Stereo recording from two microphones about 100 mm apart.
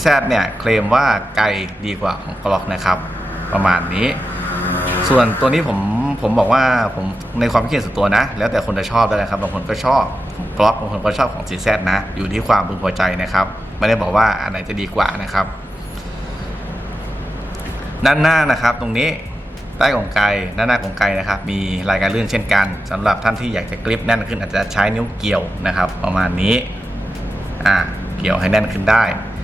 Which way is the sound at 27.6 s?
5° right (ahead or behind).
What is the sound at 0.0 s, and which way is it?
A man's voice, 5° right (ahead or behind).